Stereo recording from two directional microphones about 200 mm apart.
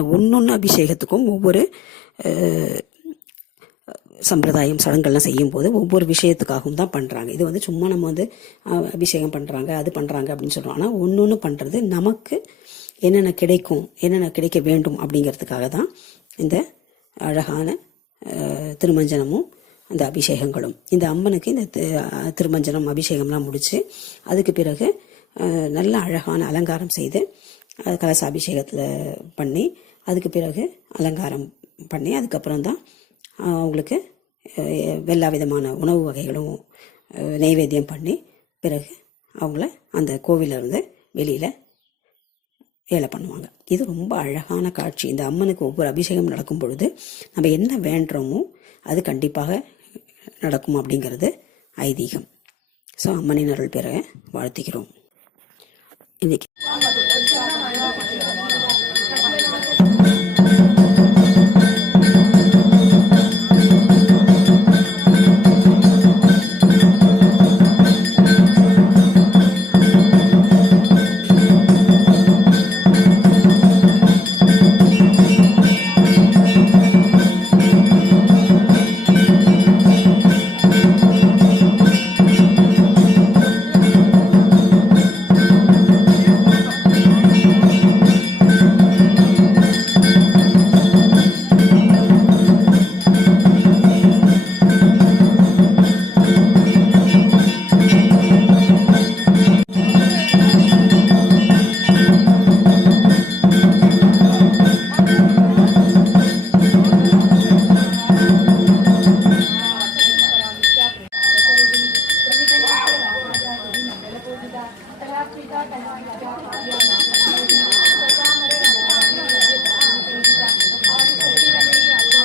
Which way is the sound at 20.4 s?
40° left (ahead or behind).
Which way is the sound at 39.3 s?
40° left (ahead or behind).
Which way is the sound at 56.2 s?
55° left (ahead or behind).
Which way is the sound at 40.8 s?
35° left (ahead or behind).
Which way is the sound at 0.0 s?
50° left (ahead or behind).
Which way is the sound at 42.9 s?
40° left (ahead or behind).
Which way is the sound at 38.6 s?
35° left (ahead or behind).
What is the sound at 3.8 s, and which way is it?
Speech, 45° left (ahead or behind).